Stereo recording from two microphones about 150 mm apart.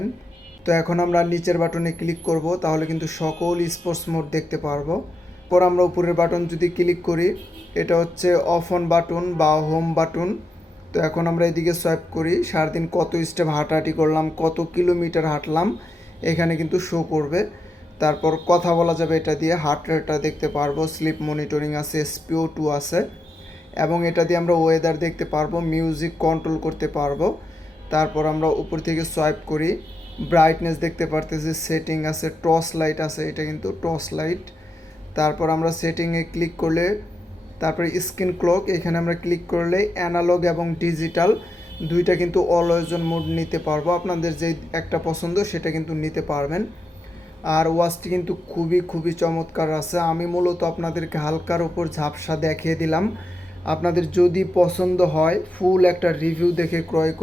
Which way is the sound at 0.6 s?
20° left (ahead or behind).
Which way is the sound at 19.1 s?
20° left (ahead or behind).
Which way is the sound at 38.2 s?
20° left (ahead or behind).